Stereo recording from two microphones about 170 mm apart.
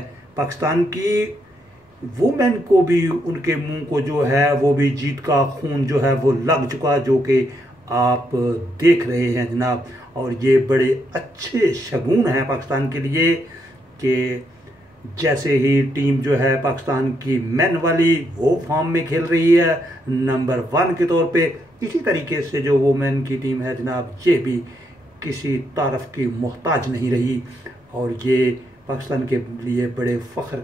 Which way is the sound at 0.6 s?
15° right (ahead or behind).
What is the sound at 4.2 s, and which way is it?
Speech, 15° right (ahead or behind).